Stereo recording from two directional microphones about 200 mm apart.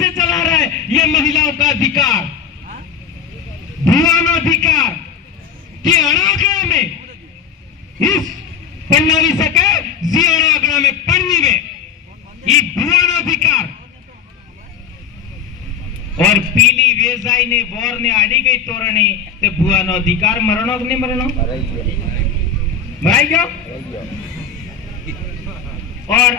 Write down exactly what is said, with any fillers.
चला रहा है ये महिलाओं का अधिकार, भुवानो अधिकार कि अनागढ़ में इस पढ़नावी सके जी अनागढ़ में पढ़नीवे ये भुवानो अधिकार और पीली वेजाई ने वोर ने आड़ी गई तोरणी ते भुवानो अधिकार मरणो कि नहीं मरणो मराई गयो और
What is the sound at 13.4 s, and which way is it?
A man's voice, 10° left (ahead or behind).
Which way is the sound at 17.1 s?
15° left (ahead or behind).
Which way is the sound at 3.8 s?
15° left (ahead or behind).